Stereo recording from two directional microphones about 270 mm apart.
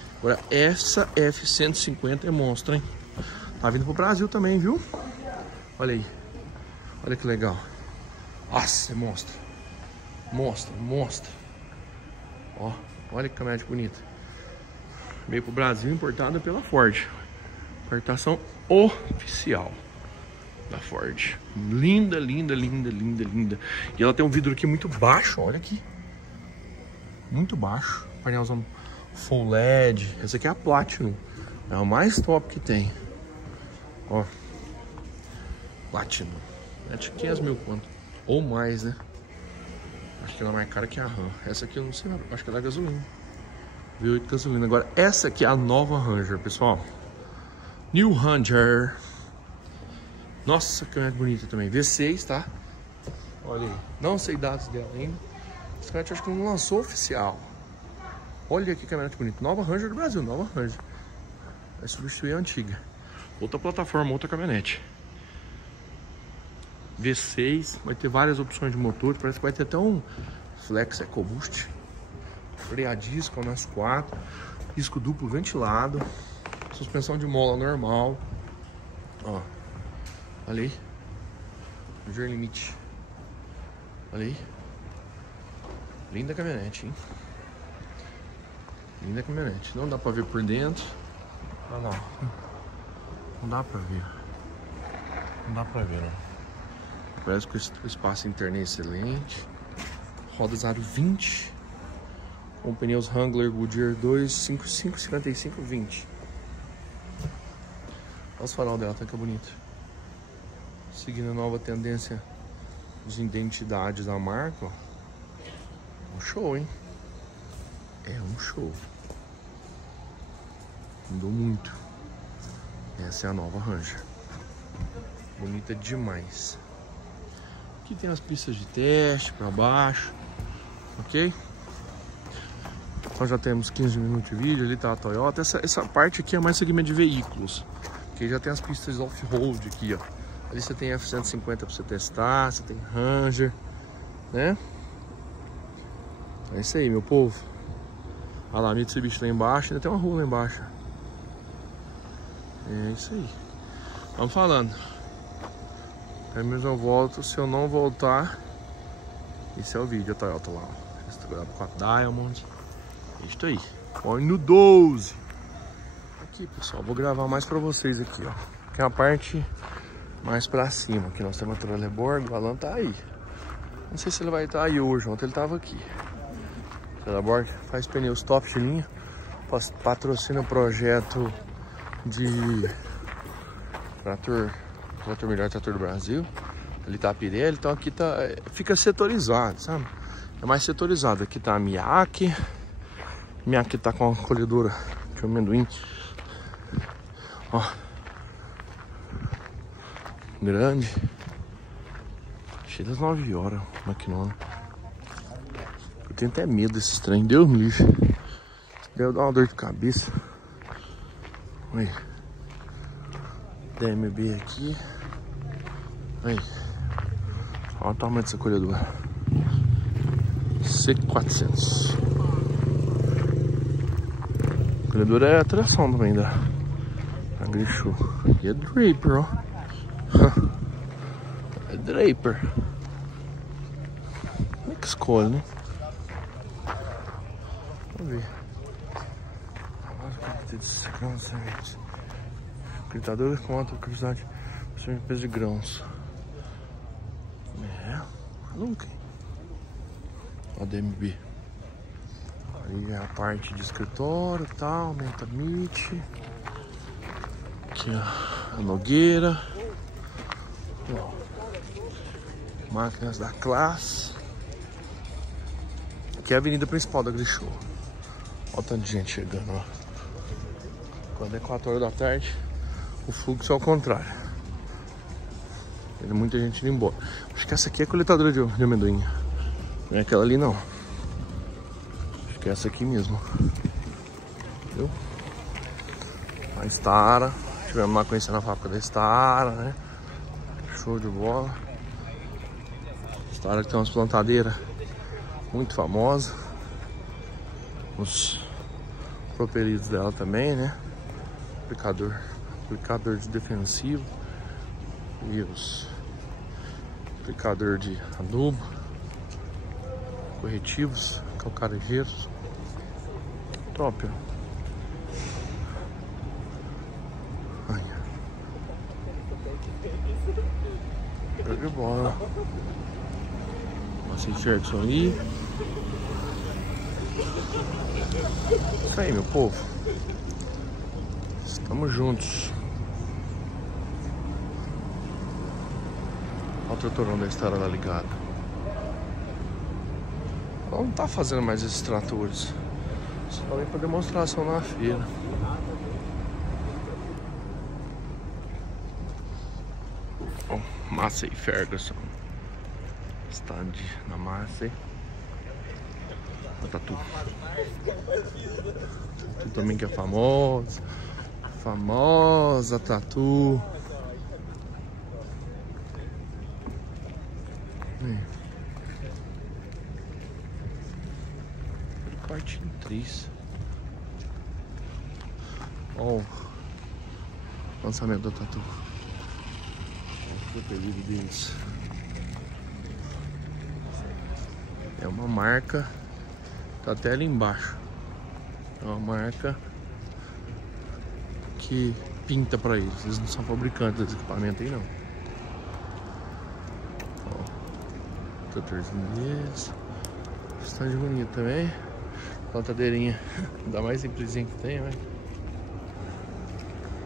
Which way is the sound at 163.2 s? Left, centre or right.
Centre.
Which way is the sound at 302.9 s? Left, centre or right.
Centre.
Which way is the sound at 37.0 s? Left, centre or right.
Centre.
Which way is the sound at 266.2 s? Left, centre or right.
Centre.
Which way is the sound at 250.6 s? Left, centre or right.
Centre.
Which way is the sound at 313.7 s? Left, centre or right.
Centre.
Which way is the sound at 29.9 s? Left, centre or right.
Centre.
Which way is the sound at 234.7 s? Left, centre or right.
Centre.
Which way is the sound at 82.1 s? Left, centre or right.
Centre.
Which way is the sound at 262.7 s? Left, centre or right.
Centre.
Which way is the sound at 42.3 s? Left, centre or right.
Right.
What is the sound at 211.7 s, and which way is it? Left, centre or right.
Speech, centre.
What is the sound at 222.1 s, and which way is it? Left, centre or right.
Vehicle, centre.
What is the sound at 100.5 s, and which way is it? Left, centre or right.
Speech, centre.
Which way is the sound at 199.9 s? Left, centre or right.
Centre.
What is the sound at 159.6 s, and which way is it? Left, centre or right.
Speech, centre.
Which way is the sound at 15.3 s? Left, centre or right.
Centre.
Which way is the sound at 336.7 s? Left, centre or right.
Centre.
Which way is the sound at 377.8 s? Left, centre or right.
Centre.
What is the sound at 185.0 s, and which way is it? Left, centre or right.
Speech, centre.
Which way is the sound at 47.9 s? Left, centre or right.
Centre.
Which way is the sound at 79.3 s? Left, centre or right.
Centre.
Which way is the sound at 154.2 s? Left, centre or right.
Centre.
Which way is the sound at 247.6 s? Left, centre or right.
Centre.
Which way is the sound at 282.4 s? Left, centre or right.
Centre.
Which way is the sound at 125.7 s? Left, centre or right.
Centre.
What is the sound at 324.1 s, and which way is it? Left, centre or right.
Speech, right.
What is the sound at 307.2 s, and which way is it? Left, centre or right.
Speech, centre.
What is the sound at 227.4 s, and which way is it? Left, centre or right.
Speech, centre.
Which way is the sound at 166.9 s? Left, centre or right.
Centre.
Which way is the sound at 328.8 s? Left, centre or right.
Centre.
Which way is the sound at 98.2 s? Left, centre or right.
Centre.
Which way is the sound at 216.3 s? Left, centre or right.
Centre.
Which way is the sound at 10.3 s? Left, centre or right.
Centre.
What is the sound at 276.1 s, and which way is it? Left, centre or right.
Speech, centre.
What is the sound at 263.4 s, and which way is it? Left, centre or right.
A man's voice, centre.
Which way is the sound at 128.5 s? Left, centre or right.
Centre.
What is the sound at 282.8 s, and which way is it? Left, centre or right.
Speech, centre.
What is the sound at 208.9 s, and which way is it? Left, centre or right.
Speech, centre.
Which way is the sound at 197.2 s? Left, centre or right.
Centre.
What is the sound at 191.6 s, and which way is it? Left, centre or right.
Speech, centre.